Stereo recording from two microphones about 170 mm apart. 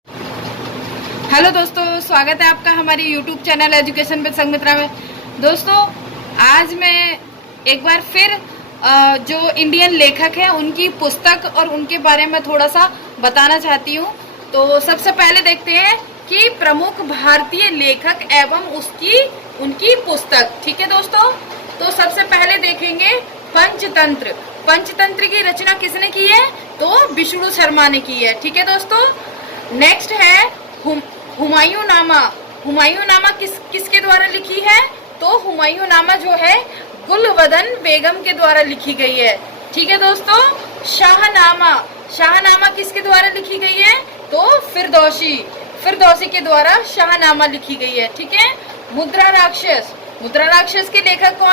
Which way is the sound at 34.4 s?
90° left.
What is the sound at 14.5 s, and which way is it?
A woman's voice, 70° left (ahead or behind).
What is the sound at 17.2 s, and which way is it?
A woman's voice, 80° left.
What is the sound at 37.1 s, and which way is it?
A woman's voice, 80° left.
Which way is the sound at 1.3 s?
65° left (ahead or behind).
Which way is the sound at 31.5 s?
90° left.